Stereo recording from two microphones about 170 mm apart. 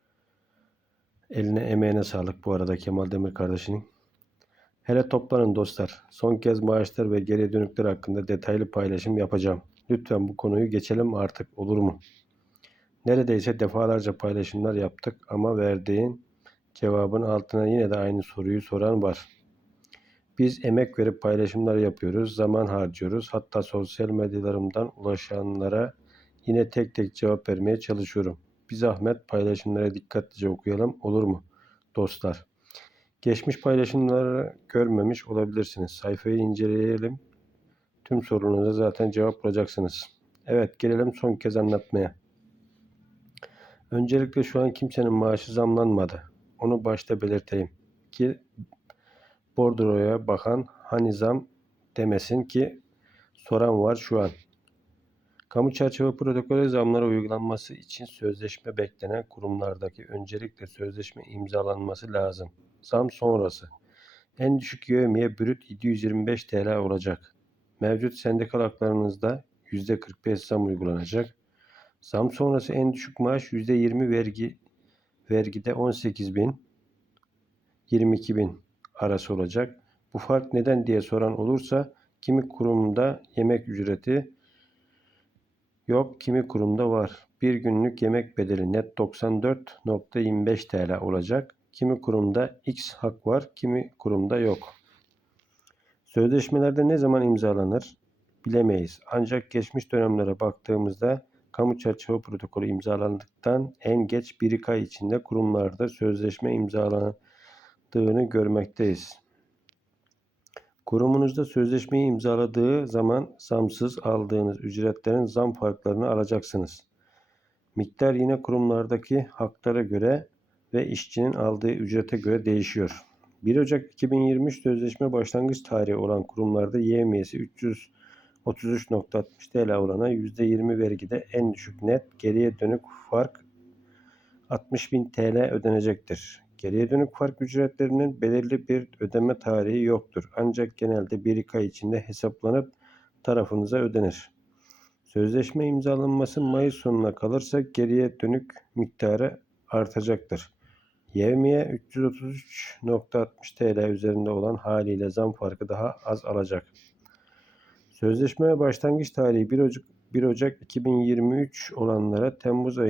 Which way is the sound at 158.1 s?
20° left (ahead or behind).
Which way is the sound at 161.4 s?
20° left (ahead or behind).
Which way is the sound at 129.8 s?
5° left (ahead or behind).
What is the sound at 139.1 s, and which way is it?
Speech, 5° left (ahead or behind).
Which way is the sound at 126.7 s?
15° left (ahead or behind).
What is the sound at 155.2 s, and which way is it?
Speech, 5° left (ahead or behind).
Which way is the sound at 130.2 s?
20° left (ahead or behind).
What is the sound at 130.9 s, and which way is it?
Speech, 15° left (ahead or behind).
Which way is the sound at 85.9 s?
Centre (ahead or behind).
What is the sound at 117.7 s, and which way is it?
Speech, 15° left (ahead or behind).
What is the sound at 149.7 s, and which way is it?
Speech, 20° left (ahead or behind).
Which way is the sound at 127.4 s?
Centre (ahead or behind).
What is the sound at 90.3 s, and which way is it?
Speech, 5° left (ahead or behind).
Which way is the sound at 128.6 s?
20° left (ahead or behind).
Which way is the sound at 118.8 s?
20° left (ahead or behind).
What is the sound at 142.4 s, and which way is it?
Speech, 5° left (ahead or behind).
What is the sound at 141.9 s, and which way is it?
Speech, 15° left (ahead or behind).